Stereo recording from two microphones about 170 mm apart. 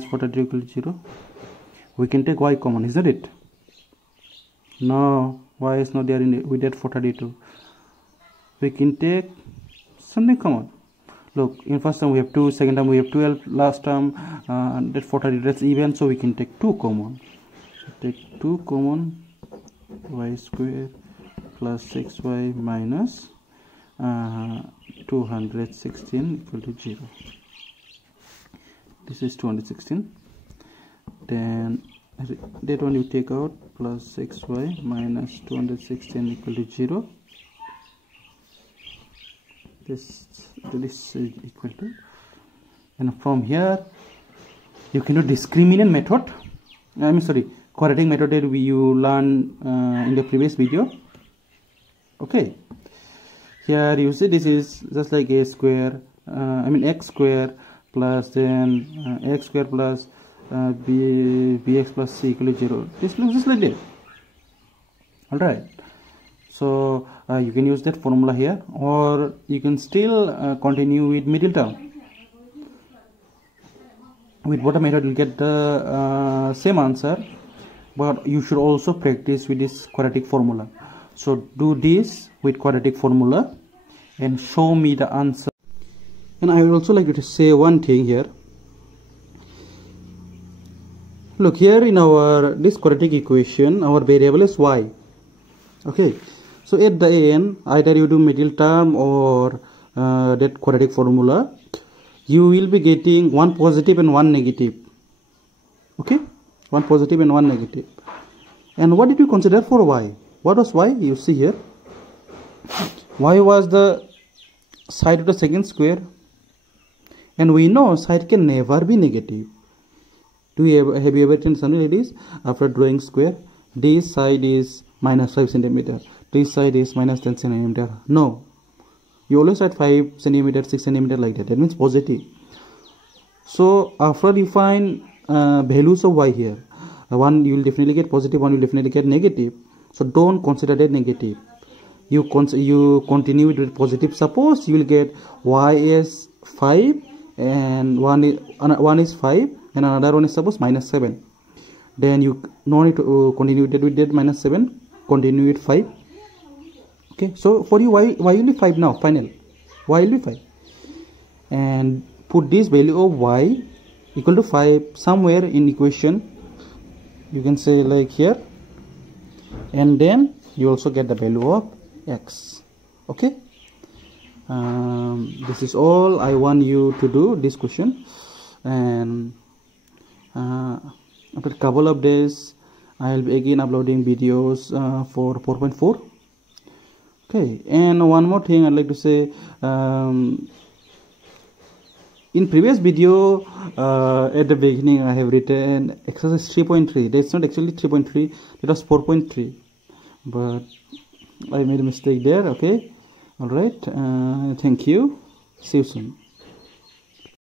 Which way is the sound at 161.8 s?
25° right (ahead or behind).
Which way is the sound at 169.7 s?
35° right (ahead or behind).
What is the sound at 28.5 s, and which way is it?
Speech, 15° right (ahead or behind).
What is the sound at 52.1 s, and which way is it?
Speech, 20° right (ahead or behind).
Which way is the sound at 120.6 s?
25° right (ahead or behind).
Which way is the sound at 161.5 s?
30° right (ahead or behind).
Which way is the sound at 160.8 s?
30° right (ahead or behind).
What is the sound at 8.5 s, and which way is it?
Speech, 15° right (ahead or behind).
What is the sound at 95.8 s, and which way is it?
Speech, 25° right (ahead or behind).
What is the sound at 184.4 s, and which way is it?
Speech, 25° right (ahead or behind).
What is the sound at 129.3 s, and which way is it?
Speech, 25° right (ahead or behind).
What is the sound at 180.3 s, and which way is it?
Speech, 25° right (ahead or behind).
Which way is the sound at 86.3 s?
35° right (ahead or behind).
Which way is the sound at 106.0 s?
25° right (ahead or behind).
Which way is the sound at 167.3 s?
25° right (ahead or behind).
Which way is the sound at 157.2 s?
30° right (ahead or behind).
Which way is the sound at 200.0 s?
25° right (ahead or behind).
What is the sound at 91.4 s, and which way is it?
Speech, 30° right (ahead or behind).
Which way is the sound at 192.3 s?
25° right (ahead or behind).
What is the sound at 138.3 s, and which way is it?
Speech, 25° right (ahead or behind).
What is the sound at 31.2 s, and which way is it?
Speech, 15° right (ahead or behind).